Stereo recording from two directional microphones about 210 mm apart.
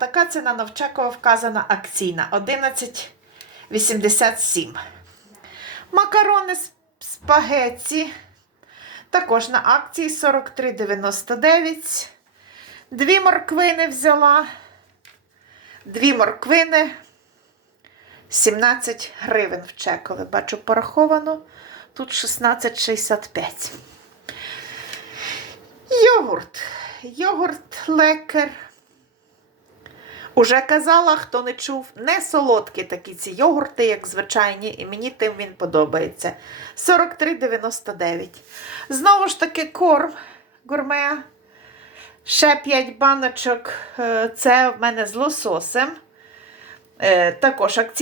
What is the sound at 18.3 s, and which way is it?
Speech, 20° right (ahead or behind).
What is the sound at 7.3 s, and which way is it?
A woman's voice, 20° right (ahead or behind).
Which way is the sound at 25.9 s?
20° right (ahead or behind).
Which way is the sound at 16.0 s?
20° right (ahead or behind).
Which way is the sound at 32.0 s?
15° right (ahead or behind).